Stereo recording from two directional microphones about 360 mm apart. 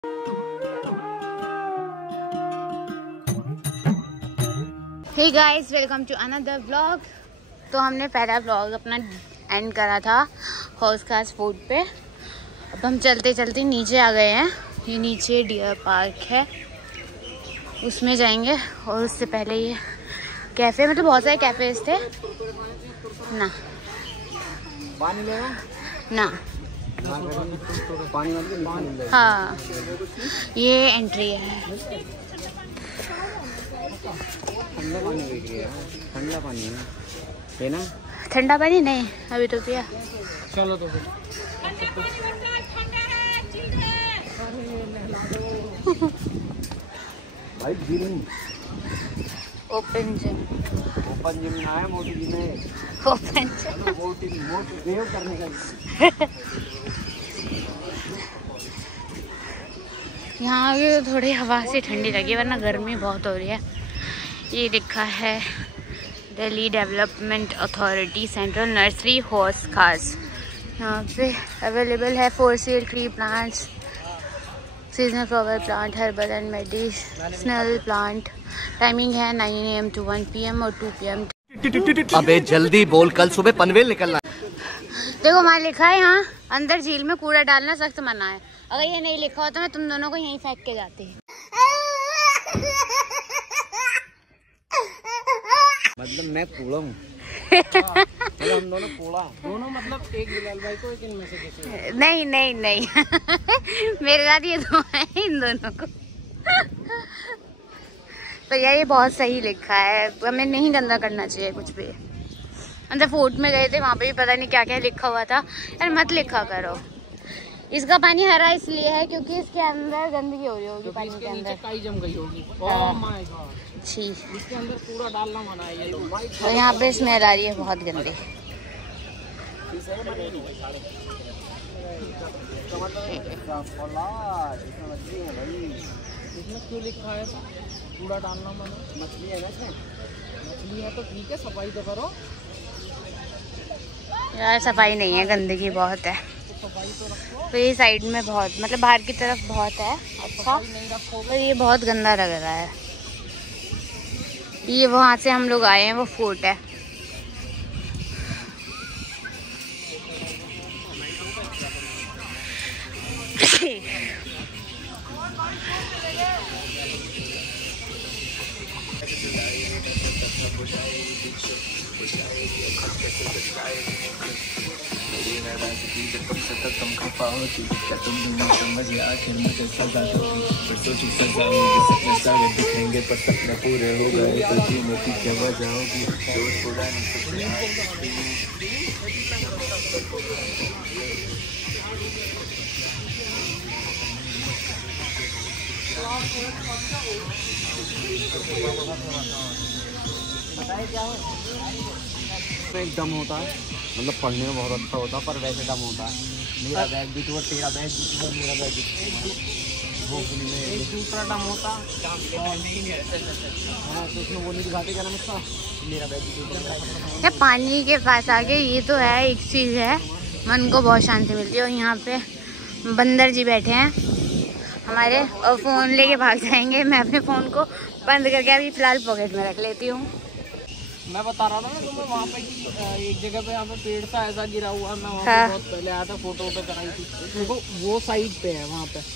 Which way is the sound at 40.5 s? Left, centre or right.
Right.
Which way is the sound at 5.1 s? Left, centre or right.
Centre.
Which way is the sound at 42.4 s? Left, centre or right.
Centre.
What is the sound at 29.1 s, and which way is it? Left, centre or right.
Speech, centre.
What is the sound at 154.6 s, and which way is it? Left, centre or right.
A woman's voice, centre.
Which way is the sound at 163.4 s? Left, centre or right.
Centre.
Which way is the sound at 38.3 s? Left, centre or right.
Centre.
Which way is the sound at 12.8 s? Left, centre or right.
Centre.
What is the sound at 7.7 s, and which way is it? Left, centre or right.
A woman's voice, centre.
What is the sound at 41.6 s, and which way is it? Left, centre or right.
Chatter, centre.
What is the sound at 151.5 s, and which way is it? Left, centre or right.
Speech, centre.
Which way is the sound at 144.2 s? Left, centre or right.
Centre.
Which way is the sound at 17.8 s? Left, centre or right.
Centre.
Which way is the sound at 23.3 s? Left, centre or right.
Centre.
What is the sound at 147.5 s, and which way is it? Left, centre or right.
A woman's voice, centre.